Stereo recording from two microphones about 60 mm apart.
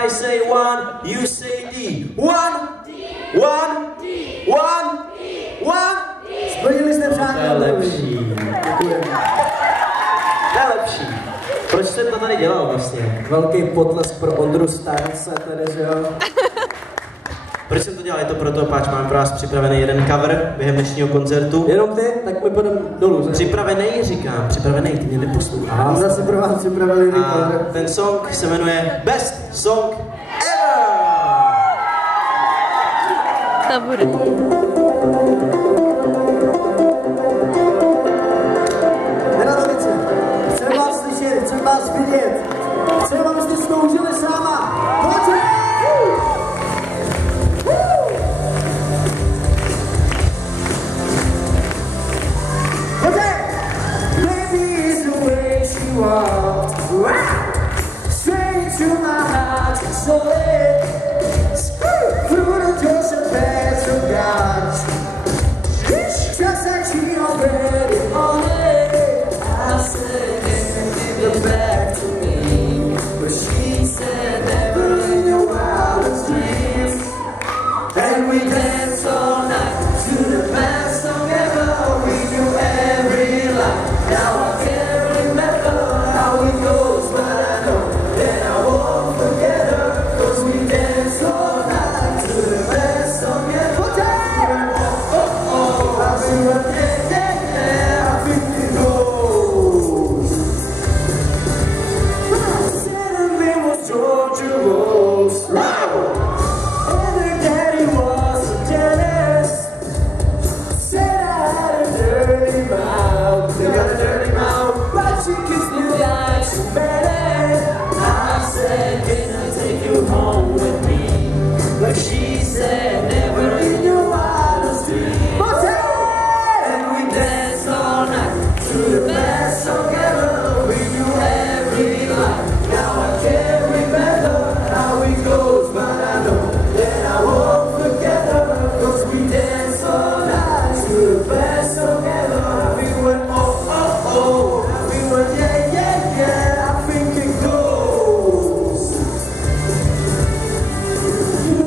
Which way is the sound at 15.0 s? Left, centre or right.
Left.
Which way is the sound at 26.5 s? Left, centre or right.
Right.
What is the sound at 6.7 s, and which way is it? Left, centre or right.
Music, centre.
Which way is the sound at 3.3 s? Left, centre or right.
Right.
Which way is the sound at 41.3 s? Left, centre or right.
Left.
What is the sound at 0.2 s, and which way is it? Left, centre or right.
A man's voice, right.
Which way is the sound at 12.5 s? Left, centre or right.
Right.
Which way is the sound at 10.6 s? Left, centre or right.
Right.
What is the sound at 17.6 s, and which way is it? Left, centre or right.
A man's voice, right.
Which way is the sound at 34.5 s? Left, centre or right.
Left.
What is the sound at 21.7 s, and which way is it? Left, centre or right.
A man's voice, centre.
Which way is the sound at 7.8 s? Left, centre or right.
Right.